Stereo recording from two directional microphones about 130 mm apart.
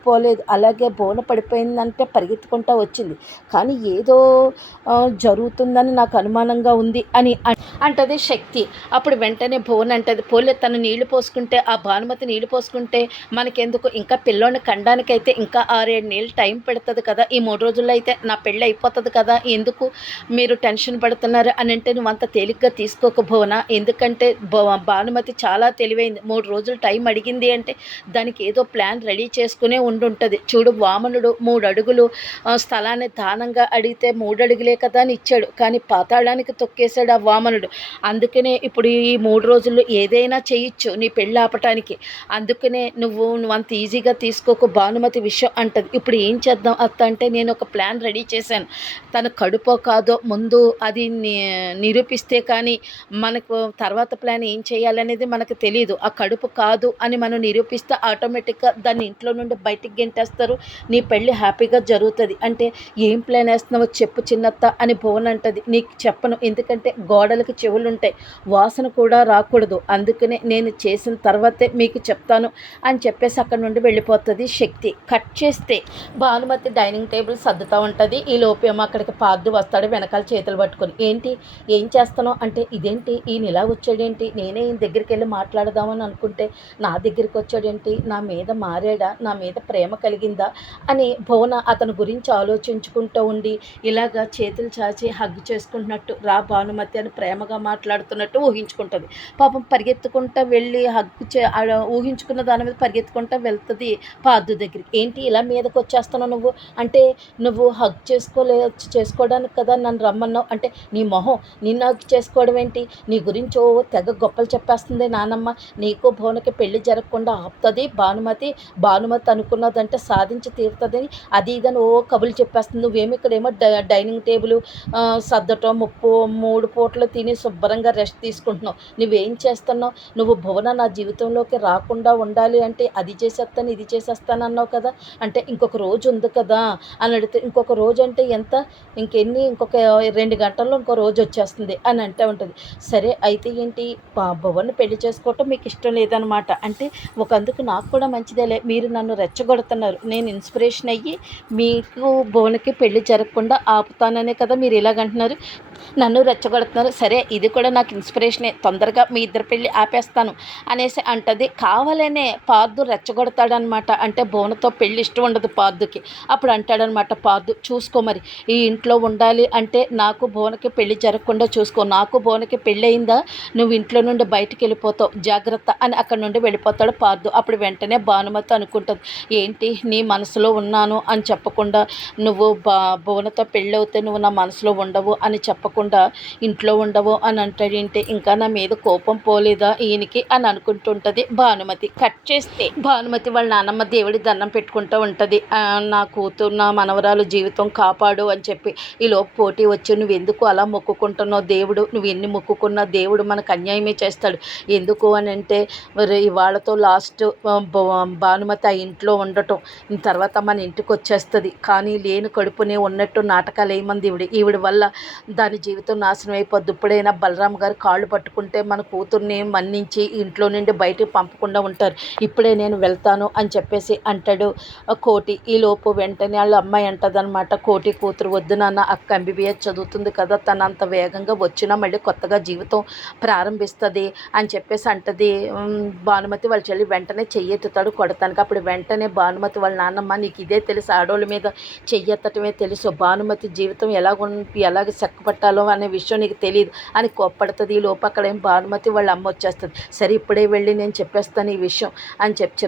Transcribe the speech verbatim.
పోలేదు. అలాగే బోన పడిపోయిందంటే పరిగెత్తుకుంటూ వచ్చింది. కానీ ఏదో జరుగుతుందని నాకు అనుమానంగా ఉంది అని అంటది శక్తి. అప్పుడు వెంటనే బోన అంటది, పోలే తను నీళ్లు పోసుకుంటే, ఆ భానుమతి నీళ్లు పోసుకుంటే మనకెందుకు, ఇంకా పిల్లోని కండానికైతే ఇంకా ఆరేడు నెలలు టైం పెడుతుంది కదా, ఈ మూడు రోజుల్లో అయితే నా పెళ్ళి అయిపోతుంది కదా, ఎందుకు మీరు టెన్షన్ పడుతున్నారు అని అంటే నువ్వు అంత తేలిగ్గా తీసుకోక భువన, ఎందుకంటే భానుమతి చాలా తెలివైంది. మూడు రోజులు టైం అడిగింది అంటే దానికి ఏదో ప్లాన్ రెడీ చేసుకునే ఉండుంటుంది. చూడు, వామనుడు మూడు అడుగులు స్థలాన్ని దానంగా అడిగితే మూడు అడుగులే కదా అని ఇచ్చాడు, కానీ పాతాళానికి తొక్కేశాడు ఆ వామనుడు. అందుకనే ఇప్పుడు ఈ మూడు రోజుల్లో ఏదైనా చేయొచ్చు నీ పెళ్ళి ఆపటానికి, అందుకనే నువ్వు నువ్వు అంత ఈజీగా తీసుకోకు భానుమతి విషయం అంటది. ఇప్పుడు ఏం చేద్దాం అత్త అంటే, నేను ఒక ప్లాన్ రెడీ చేశాను. తన కడుపో కాదో ముందు అది నిరూపిస్తే కానీ మనకు తర్వాత ప్లాన్ ఏం చేయాలనేది మనకు తెలియదు. ఆ కడుపు కాదు అని మనం నిరూపిస్తే ఆటోమేటిక్గా దాన్ని ఇంట్లో నుండి బయటికి గెంటేస్తారు, నీ పెళ్ళి హ్యాపీగా జరుగుతుంది. అంటే ఏం ప్లాన్ వేస్తున్నావో చెప్పు చిన్నత్త అని భువన్ అంటది. నీకు చెప్పను, ఎందుకంటే గోడలకు చెవులు ఉంటాయి, వాసన కూడా రాకూడదు, అందుకనే నేను చేసిన తర్వాతే మీకు చెప్తాను అని చెప్పేసి అక్కడి నుండి వెళ్ళిపోతుంది శక్తి. కట్ చేస్తే భానుమతి డైనింగ్ టేబుల్ సర్దుతూ ఉంటుంది. ఈ లోపేమో అక్కడికి పార్దు వస్తాడు వెనకాల చేతులు పట్టుకొని. ఏంటి ఏం చేస్తానో అంటే, ఇదేంటి ఈయన ఇలా వచ్చాడేంటి, నేనే ఈయన దగ్గరికి వెళ్ళి మాట్లాడదామని అనుకుంటే నా దగ్గరికి వచ్చాడేంటి, నా మీద మారాడా, నా మీద ప్రేమ కలిగిందా అని భువన అతని గురించి ఆలోచించుకుంటూ ఉండి ఇలాగా చేతులు చాచి హగ్ చేసుకుంటున్నట్టు, రా భానుమతి అని ప్రేమగా మాట్లాడుతున్నట్టు ఊహించుకుంటుంది. పాపం పరిగెత్తుకుంటూ వెళ్ళి హగ్ చే ఊహించుకున్న దాని మీద పరిగెత్తుకుంటూ వెళ్తుంది పార్దు దగ్గరికి. ఏంటి ఇలా మీదకి వచ్చేస్తున్నావు నువ్వు అంటే, నువ్వు హగ్ చేసుకోలే చేసుకోవడానికి కదా నన్ను రమ్మన్నావు అంటే, నీ మొహం నిన్ను హగ్ చేసుకోవడం ఏంటి, నీ గురించి ఓ తెగ గొప్పలు చెప్పేస్తుంది నానమ్మ, నీకు భువనకి పెళ్లి జరగకుండా ఆపుతుంది భానుమతి, భానుమతి అనుకున్నదంటే సాధించి తీరుతుందని అది ఇదని ఓ కబులు చెప్పేస్తుంది. నువ్వేమి ఇక్కడేమో డైనింగ్ టేబుల్ సర్దటం, ముప్పు మూడు పూటలు తిని శుభ్రంగా రెస్ట్ తీసుకుంటున్నావు, నువ్వేం చేస్తున్నావు, నువ్వు భువన నా జీవితంలోకి రాకుండా ఉండాలి అంటే అది చేసేస్తాను ఇది చేసేస్తాను అన్నావు కదా, అంటే ఇంకొక రోజు ఉంది కదా అని అడిగితే, ఇంకొక రోజు అంటే ఎంత, ఇంకెన్ని ఇంకొక రెండు గంటల్లో ఇంకో రోజు వచ్చేస్తుంది అని అంటే ఉంటుంది. సరే అయితే ఏంటి, భువన్ని పెళ్లి చేసుకోవటం మీకు ఇష్టం లేదనమాట అంటే, ఒక అందుకు నాకు కూడా మంచిదేలే, మీరు నన్ను రెచ్చగొడుతున్నారు, నేను ఇన్స్పిరేషన్ అయ్యి మీకు భువనకి పెళ్లి జరగకుండా ఆపుతాననే కదా మీరు ఇలాగంటున్నారు, నన్ను రెచ్చగొడుతున్నారు, సరే ఇది కూడా నాకు ఇన్స్పిరేషనే, తొందరగా మీ ఇద్దరు పెళ్ళి ఆపేస్తాను అనేసి అంటది. కావాలనే పార్దు రెచ్చగొడతాడనమాట. అంటే భువనతో పెళ్ళి ఇష్టం ఉండదు పార్దుకి. అప్పుడు అంటాడనమాట పార్దు, చూసుకో మరి ఈ ఇంట్లో ఉండాలి అంటే నాకు భువనకి పెళ్ళి జరగకుండా చూసుకో, నాకు భువనకి పెళ్ళి అయిందా నువ్వు ఇంట్లో నుండి బయటికి వెళ్ళిపోతావు జాగ్రత్త అని అక్కడి నుండి వెళ్ళిపోతాడు పార్దు. అప్పుడు వెంటనే భానుమతి అనుకుంటుంది, ఏంటి నీ మనసులో ఉన్నాను అని చెప్పకుండా, నువ్వు బా భువనతో పెళ్ళి అవుతే నువ్వు నా మనసులో ఉండవు అని చెప్పకుండా ఇంట్లో ఉండవు అని అంటాడంటే ఇంకా నా మీద కోపం పోలేదా ఈయనకి అని అనుకుంటుంటుంది భానుమతి. కట్ చేస్తే భానుమతి వాళ్ళ నాన్నమ్మ దేవుడి దండం పెట్టుకుంటూ ఉంటుంది, నా కూతురు నా మనవరాలు జీవితం కాపాడు అని చెప్పి. ఈలోపు పోటీ వచ్చి, నువ్వు ఎందుకు అలా మొక్కుకుంటున్నావు, దేవుడు నువ్వు ఎన్ని మొక్కుకున్నా దేవుడు మనకు అన్యాయమే చేస్తాడు, ఎందుకు అని అంటే వాళ్ళతో లాస్ట్ భానుమతి ఆ ఇంట్లో ఉండటం, తర్వాత మన ఇంటికి వచ్చేస్తుంది, కానీ లేని కడుపునే ఉన్నట్టు నాటకాలు ఏమంది ఈవిడ, ఈవిడ వల్ల దాని జీవితం నాశనం అయిపోద్ది. ఇప్పుడైనా బలరాం గారు కాళ్ళు పట్టుకుంటే మన కూతుర్ని మన్నించి ఇంట్లో నుండి బయటకు పంపకుండా ఉంటారు, ఇప్పుడే నేను వెళ్తాను అని చెప్పేసి అంటాడు కోటి. ఈలోపు వెంటనే వాళ్ళ అమ్మాయి అంటదనమాట, కోటి కూతురు వద్దు నాన్న, అక్క ఎంబీబీఎస్ చదువుతుంది కదా, తను అంత వేగంగా వచ్చినా మళ్ళీ కొత్తగా జీవితం ప్రారంభిస్తుంది అని చెప్పేసి అంటది భానుమతి. వాళ్ళ చెల్లి వెంటనే చెయ్యెత్తుతాడు కొడతానికి. అప్పుడు వెంటనే భానుమతి వాళ్ళ నాన్నమ్మ, నీకు ఇదే తెలుసు, ఆడోళ్ళ మీద చెయ్యెత్తటమే తెలుసు, భానుమతి జీవితం ఎలాగ ఎలాగ చెక్కపట్టాలో అనే విషయం నీకు తెలియదు అని కోప్పడుతుంది. ఈ లోపు అక్కడ ఏం భానుమతి వాళ్ళ అమ్మ వచ్చేస్తుంది. సరే ఇప్పుడే వెళ్ళి నేను చెప్పేస్తాను ఈ విషయం అని చెప్పి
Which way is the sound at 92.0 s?
10° right (ahead or behind).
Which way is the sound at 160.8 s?
Centre (ahead or behind).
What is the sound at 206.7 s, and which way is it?
A woman's voice, centre (ahead or behind).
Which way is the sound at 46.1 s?
5° left (ahead or behind).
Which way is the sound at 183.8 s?
5° left (ahead or behind).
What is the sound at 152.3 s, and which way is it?
Speech, 10° left (ahead or behind).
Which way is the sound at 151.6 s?
10° right (ahead or behind).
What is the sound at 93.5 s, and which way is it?
Speech, 5° left (ahead or behind).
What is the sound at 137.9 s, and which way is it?
Speech, centre (ahead or behind).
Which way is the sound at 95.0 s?
10° left (ahead or behind).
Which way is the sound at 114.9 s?
Centre (ahead or behind).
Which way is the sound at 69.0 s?
5° right (ahead or behind).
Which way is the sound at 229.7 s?
10° right (ahead or behind).